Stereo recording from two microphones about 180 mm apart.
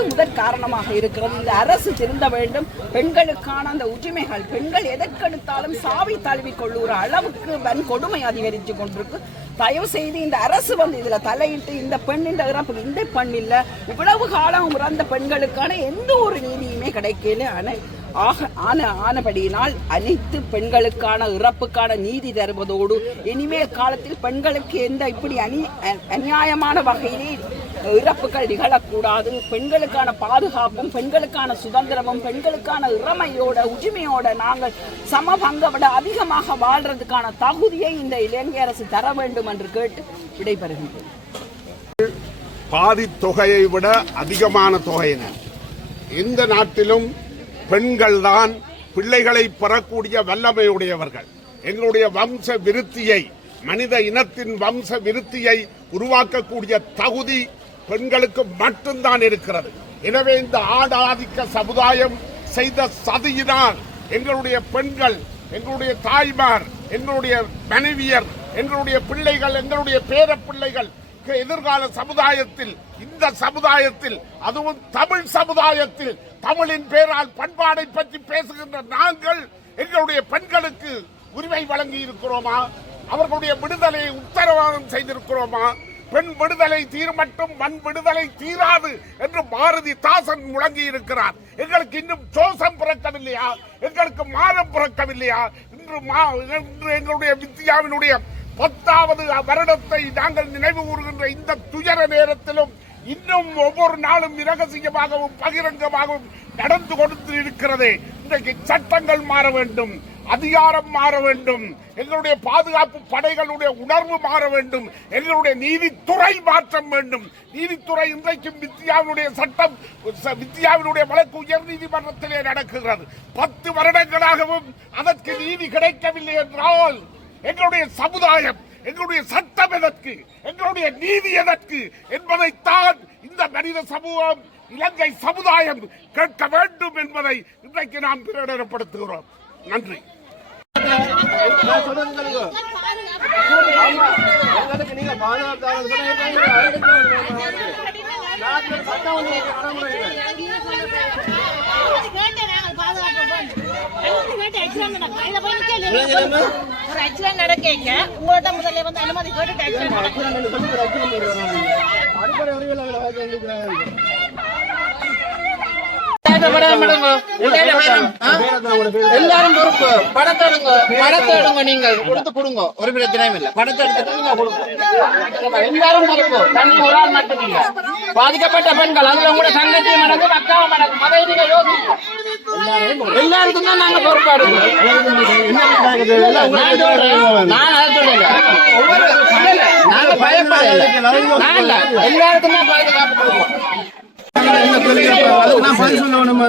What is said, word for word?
முதற் காரணமாக இருக்கிறது. இந்த அரசு திருந்த வேண்டும். பெண்களுக்கான அந்த உரிமைகள், பெண்கள் எதற்கெடுத்தாலும் சாவி தழுவி கொள்ளுகிற அளவுக்கு வன்கொடுமை அதிகரித்து கொண்டிருக்கு. தயவு செய்து இந்த அரசு வந்து இதுல தலையிட்டு இந்த பெண்ணின் இறப்புக்கு இந்த பெண் இல்ல இவ்வளவு காலம் இறந்த பெண்களுக்கான எந்த ஒரு நீதியுமே கிடைக்கல. ஆக ஆன ஆனபடியினால் அனைத்து பெண்களுக்கான இறப்புக்கான நீதி தருவதோடு இனிமேல் காலத்தில் பெண்களுக்கு எந்த இப்படி அநீ அநியாயமான வகையிலே இறப்புகள் நிகழக்கூடாது. பெண்களுக்கான பாதுகாப்பும் பெண்களுக்கான சுதந்திரமும் பெண்களுக்கான இறமையோட உரிமையோட நாங்கள் சமபங்க விட அதிகமாக வாழ்றதுக்கான தகுதியை இந்த இலங்கை அரசு தர வேண்டும் என்று கேட்டு விடைபெறுகின்றோம். பாதி தொகையை விட அதிகமான தொகையினர் இந்த நாட்டிலும் பெண்கள் தான் பிள்ளைகளை பெறக்கூடிய வல்லமையுடையவர்கள். எங்களுடைய வம்ச விருத்தியை, மனித இனத்தின் வம்ச விருத்தியை உருவாக்கக்கூடிய தகுதி பெண்களுக்கு மட்டும்தான் இருக்கிறது. எனவே இந்த ஆடாதிக்க சமுதாயம் செய்த சதியினால் எங்களுடைய பெண்கள், எங்களுடைய தாய்மார், எங்களுடைய மனைவியர், எங்களுடைய பிள்ளைகள், எங்களுடைய பேர பிள்ளைகள் எதிர்கால சமுதாயத்தில், இந்த சமுதாயத்தில், அதுவும் தமிழ் சமுதாயத்தில் தமிழின் பேரால் பண்பாடை பற்றி பேசுகின்ற நாங்கள் எங்களுடைய பெண்களுக்கு உரிமை வழங்கி இருக்கிறோமா? அவர்களுடைய விடுதலையை உத்தரவாதம் செய்திருக்கிறோமா? பெண் விடுதலை தீர் மட்டும் மண் விடுதலை தீராது என்று பாரதி தாசன் முழங்கி இருக்கிறார். எங்களுக்கு இன்னும் சோசம் பிறக்கவில்லையா? எங்களுக்கு மாதம் பிறக்கவில்லையா? இன்று எங்களுடைய வித்யாவினுடைய பத்தாவது வருடத்தை நாங்கள் நினைவு கூறுகின்ற இந்த துயர நேரத்திலும் இன்னும் ஒவ்வொரு நாளும் இரகசியமாகவும் பகிரங்கமாகவும் நடந்து கொடுத்து இருக்கிறது. இன்றைக்கு சட்டங்கள் மாற வேண்டும், அதிகாரம் மாற வேண்டும், எங்களுடைய பாதுகாப்பு படைகளுடைய உணர்வு மாற வேண்டும், எங்களுடைய நீதித்துறை மாற்றம் வேண்டும். நீதித்துறை இன்றைக்கும் வித்யாவினுடைய சட்டம், வித்யாவினுடைய வழக்கு உயர் நீதிமன்றத்திலே நடக்கிறது. பத்து வருடங்களாகவும் அதற்கு நீதி கிடைக்கவில்லை என்றால் எங்களுடைய சமுதாயம், எங்களுடைய சட்டம் எதற்கு, எங்களுடைய நீதி எதற்கு என்பதைத்தான் இந்த மனித சமூகம், இலங்கை சமுதாயம் கேட்க வேண்டும் என்பதை இன்றைக்கு நாம் பிரகடனப்படுத்துகிறோம். நன்றி. ஒரு ஆக்சிடென்ட் நடக்கீங்க, உங்கள்கிட்ட முதல்ல வந்து அனுமதி கேட்டு எல்லாரும் பொறுப்பு. படத்தை எடுங்க, படத்தை எடுங்க, நீங்கள் கொடுத்து கொடுங்க, ஒரு பிரச்சனையும் இல்லை. படத்தை எடுத்துட்டு நீங்க கொடுங்க. எல்லாரும் பொறுப்பு. தண்ணி ஒரு ஆள் மட்டும் இல்லை. பாதிக்கப்பட்ட பெண்கள், அதுல கூட தங்கச்சியும் நடக்கும், அக்காவும் நடக்கும். அதை நீங்க யோசிங்க. எல்லாருக்கும் தான் நாங்க பொறுப்பாடு. நான் அதை சொல்லல, நாங்க பயப்படல. எல்லாருக்கும் தான் பாதுகாப்பு கொடுப்போம்.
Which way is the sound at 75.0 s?
10° right (ahead or behind).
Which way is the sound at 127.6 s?
Centre (ahead or behind).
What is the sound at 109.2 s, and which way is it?
A man's voice, 10° left (ahead or behind).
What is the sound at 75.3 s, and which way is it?
Speech, 10° left (ahead or behind).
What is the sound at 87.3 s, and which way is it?
A man's voice, 5° left (ahead or behind).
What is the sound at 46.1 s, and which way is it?
A man's voice, 20° left (ahead or behind).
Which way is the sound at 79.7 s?
10° left (ahead or behind).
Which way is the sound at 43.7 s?
15° left (ahead or behind).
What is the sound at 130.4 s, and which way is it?
A man's voice, 10° left (ahead or behind).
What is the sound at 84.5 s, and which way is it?
A man's voice, 10° right (ahead or behind).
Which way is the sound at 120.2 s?
15° left (ahead or behind).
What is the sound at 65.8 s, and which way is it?
Speech, 10° left (ahead or behind).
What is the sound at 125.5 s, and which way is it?
A man's voice, 15° left (ahead or behind).